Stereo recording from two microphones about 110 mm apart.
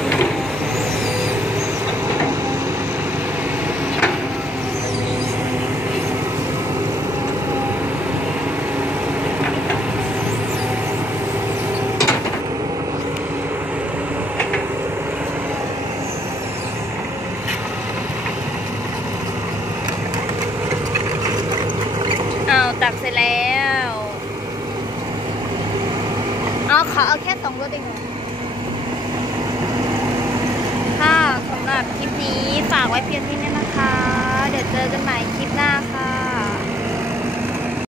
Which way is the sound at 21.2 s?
40° right (ahead or behind).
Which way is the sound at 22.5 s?
5° right (ahead or behind).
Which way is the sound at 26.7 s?
20° left (ahead or behind).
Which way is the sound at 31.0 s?
5° left (ahead or behind).